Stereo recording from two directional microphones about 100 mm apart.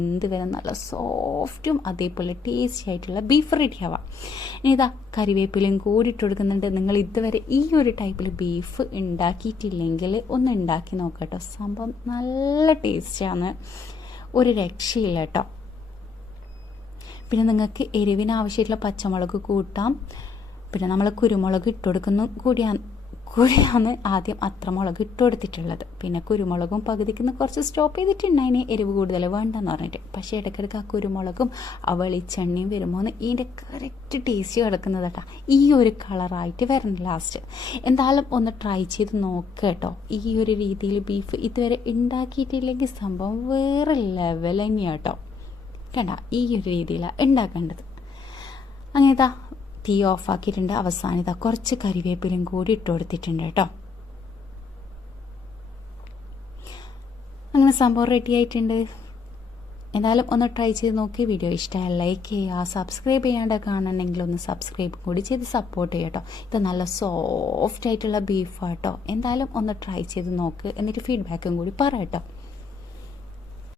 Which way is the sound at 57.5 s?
40° left (ahead or behind).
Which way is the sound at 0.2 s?
35° left (ahead or behind).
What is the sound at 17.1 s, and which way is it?
Speech, 40° left (ahead or behind).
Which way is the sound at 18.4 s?
40° left (ahead or behind).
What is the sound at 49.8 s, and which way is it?
A woman's voice, 50° left (ahead or behind).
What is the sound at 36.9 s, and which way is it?
A woman's voice, 50° left (ahead or behind).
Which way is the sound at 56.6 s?
45° left (ahead or behind).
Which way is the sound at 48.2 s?
45° left (ahead or behind).